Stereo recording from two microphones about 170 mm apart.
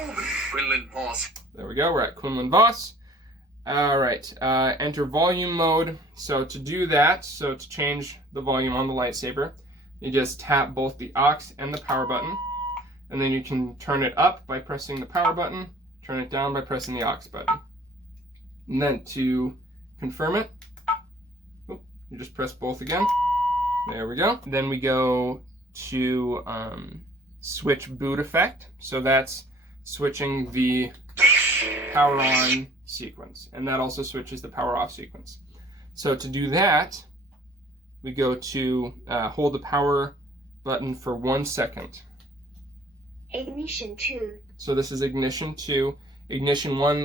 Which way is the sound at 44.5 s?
20° right (ahead or behind).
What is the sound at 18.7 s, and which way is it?
Speech, 20° right (ahead or behind).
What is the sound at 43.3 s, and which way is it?
A woman's voice, 5° right (ahead or behind).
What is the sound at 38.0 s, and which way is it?
Speech, 20° right (ahead or behind).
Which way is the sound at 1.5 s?
20° right (ahead or behind).